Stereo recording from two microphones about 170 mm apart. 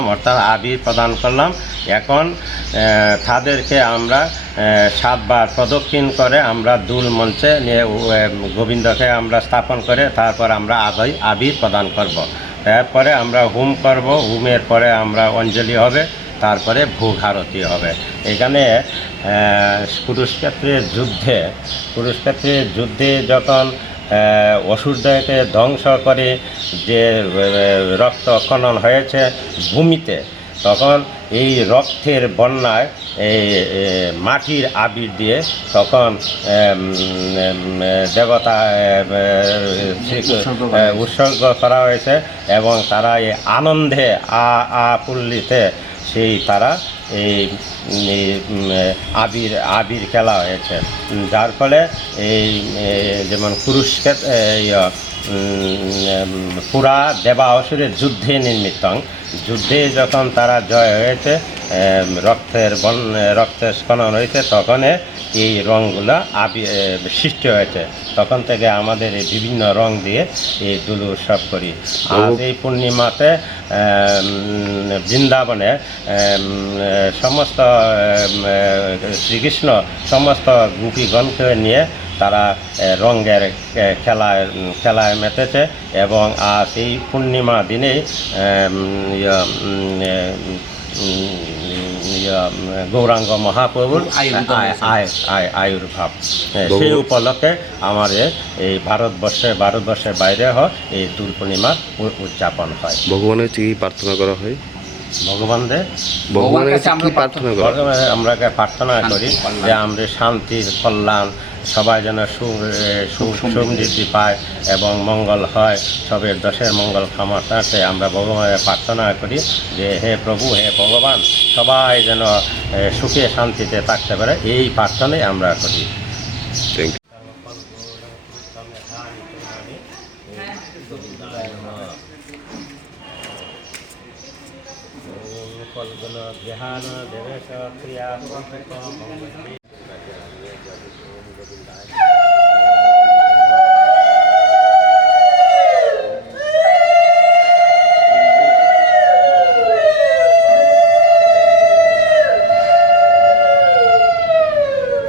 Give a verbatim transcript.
অর্থাৎ আবির প্রদান করলাম। এখন তাদেরকে আমরা সাতবার প্রদক্ষিণ করে আমরা দুল মঞ্চে নিয়ে গোবিন্দকে আমরা স্থাপন করে তারপর আমরা আবির আবির প্রদান করব। তারপরে আমরা হোম করব, হোমের পরে আমরা অঞ্জলি হবে, তারপরে ভোগ আরতি হবে। এখানে কুরুক্ষেত্রের যুদ্ধে কুরুক্ষেত্রের যুদ্ধে যখন অসুরদেরকে ধ্বংস করে যে রক্ত খনন হয়েছে ভূমিতে, তখন এই রক্তের বন্যায় এই মাটির আবির দিয়ে তখন দেবতা উৎসর্গ করা হয়েছে এবং তারা এই আনন্দে আ আপ্লুতে সেই তারা এই আবির আবির খেলা হয়েছে, যার ফলে এই যেমন কুরুক্ষেত্র পুরা দেবা অসুরের যুদ্ধে নির্মিত যুদ্ধে যখন তারা জয় হয়েছে, রক্তের বন রক্তের স্খলন হয়েছে, তখন এই রঙগুলো আবি সৃষ্টি হয়েছে। তখন থেকে আমাদের এই বিভিন্ন রং দিয়ে এই দুল উৎসব করি। আর এই পূর্ণিমাতে বৃন্দাবনে সমস্ত শ্রীকৃষ্ণ সমস্ত গোপীগণকে নিয়ে তারা রঙের খেলায় খেলায় মেতেছে এবং আজ এই পূর্ণিমা দিনে গৌরাঙ্গ মহাপ্রভুর আয়ুর্ভাব, সেই উপলক্ষে আমাদের এই ভারতবর্ষে ভারতবর্ষের বাইরে হয় এই দুল পূর্ণিমা উদযাপন হয়। ভগবানের কি প্রার্থনা করা হয়? ভগবানদের ভগবানের কাছে আমরা প্রার্থনা করি আমরা প্রার্থনা করি যে আমরা শান্তির কল্যাণ সবাই যেন সুখ সমৃদ্ধি পায় এবং মঙ্গল হয়, সবের দশের মঙ্গল কামনাতে আমরা ভগবানের প্রার্থনা করি যে হে প্রভু, হে ভগবান, সবাই যেন সুখে শান্তিতে থাকতে পারে, এই প্রার্থনাই আমরা করি।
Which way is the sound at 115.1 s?
5° left (ahead or behind).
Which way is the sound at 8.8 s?
15° left (ahead or behind).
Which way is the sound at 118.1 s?
15° left (ahead or behind).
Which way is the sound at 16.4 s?
10° left (ahead or behind).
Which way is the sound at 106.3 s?
5° right (ahead or behind).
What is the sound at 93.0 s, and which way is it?
A man's voice, 10° left (ahead or behind).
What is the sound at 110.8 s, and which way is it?
Speech, 10° left (ahead or behind).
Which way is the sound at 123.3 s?
10° left (ahead or behind).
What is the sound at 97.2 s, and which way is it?
A man's voice, 20° left (ahead or behind).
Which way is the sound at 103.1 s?
10° right (ahead or behind).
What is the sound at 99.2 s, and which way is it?
A man's voice, 5° left (ahead or behind).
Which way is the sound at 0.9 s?
10° left (ahead or behind).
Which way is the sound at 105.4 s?
10° left (ahead or behind).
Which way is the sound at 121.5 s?
5° left (ahead or behind).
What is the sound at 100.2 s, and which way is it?
A man's voice, 20° left (ahead or behind).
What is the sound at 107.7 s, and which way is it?
A man's voice, 10° left (ahead or behind).